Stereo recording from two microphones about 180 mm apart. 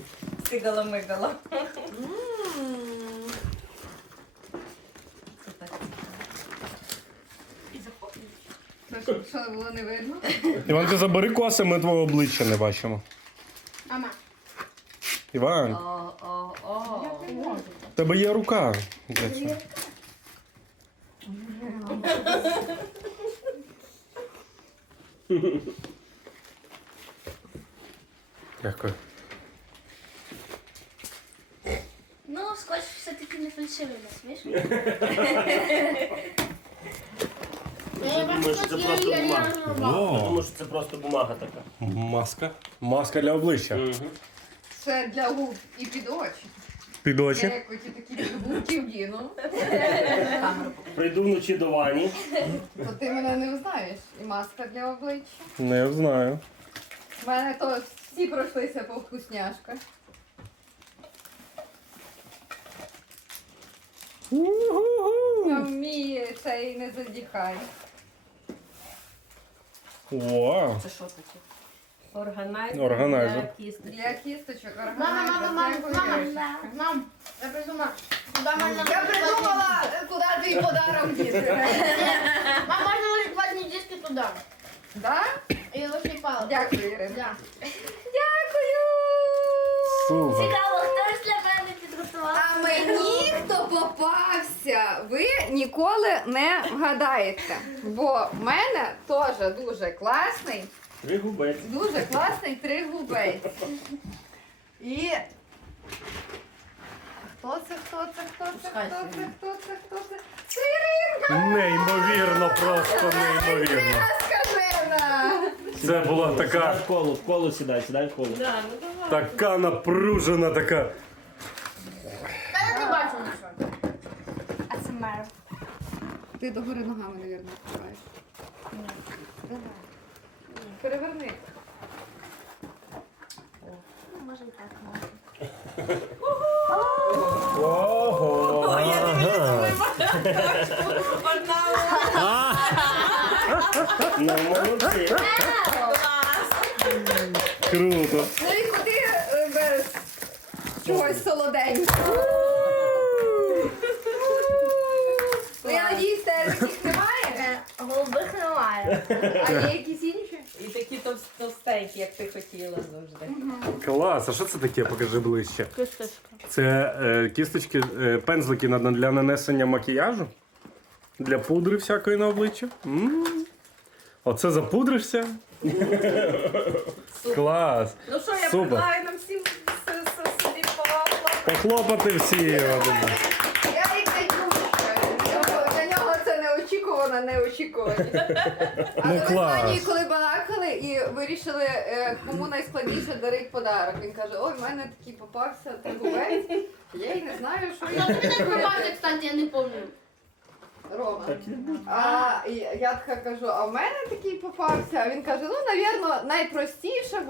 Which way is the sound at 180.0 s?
15° right (ahead or behind).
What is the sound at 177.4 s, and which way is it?
Speech, 5° right (ahead or behind).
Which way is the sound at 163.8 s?
10° right (ahead or behind).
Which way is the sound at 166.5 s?
15° right (ahead or behind).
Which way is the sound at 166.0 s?
Centre (ahead or behind).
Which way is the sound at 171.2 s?
Centre (ahead or behind).